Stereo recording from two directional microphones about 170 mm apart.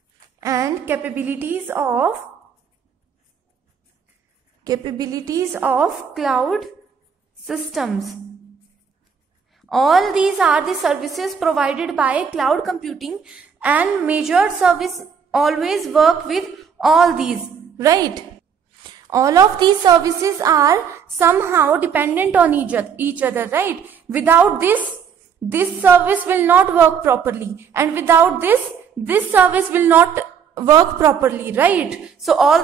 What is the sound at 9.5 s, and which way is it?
A woman's voice, centre (ahead or behind).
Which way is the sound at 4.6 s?
20° right (ahead or behind).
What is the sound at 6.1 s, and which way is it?
A woman's voice, centre (ahead or behind).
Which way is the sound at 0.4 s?
20° right (ahead or behind).